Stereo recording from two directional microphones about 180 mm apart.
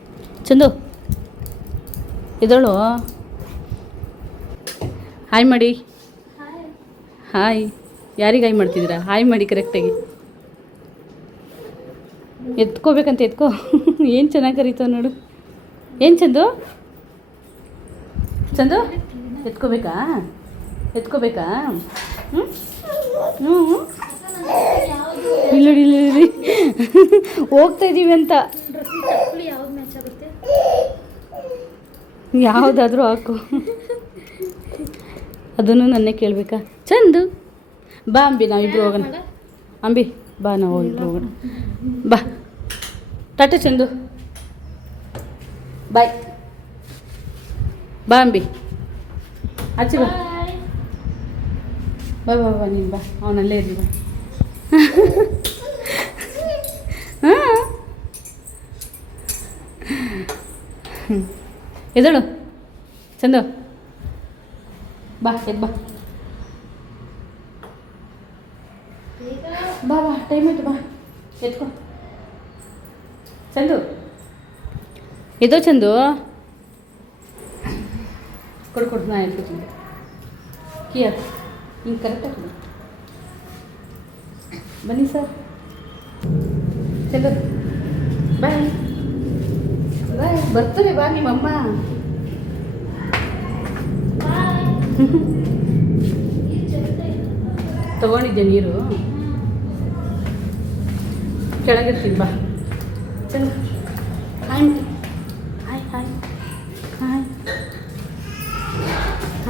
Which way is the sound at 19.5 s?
15° right (ahead or behind).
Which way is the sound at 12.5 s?
5° left (ahead or behind).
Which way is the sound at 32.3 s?
10° left (ahead or behind).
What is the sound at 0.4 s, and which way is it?
Speech, centre (ahead or behind).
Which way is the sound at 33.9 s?
60° left (ahead or behind).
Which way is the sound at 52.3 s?
20° right (ahead or behind).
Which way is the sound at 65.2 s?
20° right (ahead or behind).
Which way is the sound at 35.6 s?
5° left (ahead or behind).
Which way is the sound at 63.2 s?
Centre (ahead or behind).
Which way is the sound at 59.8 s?
Centre (ahead or behind).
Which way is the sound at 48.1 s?
Centre (ahead or behind).